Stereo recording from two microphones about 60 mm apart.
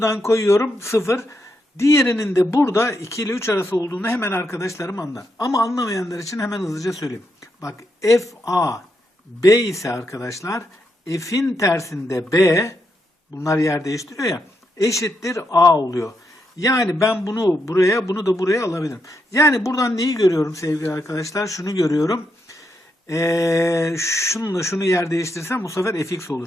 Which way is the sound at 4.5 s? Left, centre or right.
Left.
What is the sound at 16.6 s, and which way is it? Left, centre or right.
A man's voice, left.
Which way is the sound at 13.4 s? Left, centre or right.
Left.